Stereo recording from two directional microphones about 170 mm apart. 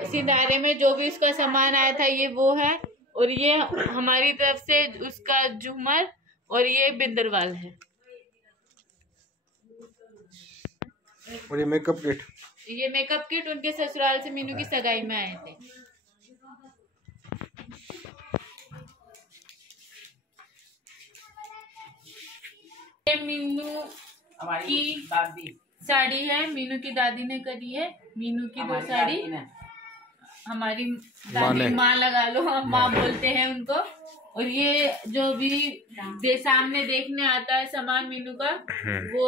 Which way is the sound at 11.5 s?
10° right (ahead or behind).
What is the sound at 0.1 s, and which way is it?
A woman's voice, 45° right (ahead or behind).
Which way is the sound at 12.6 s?
55° right (ahead or behind).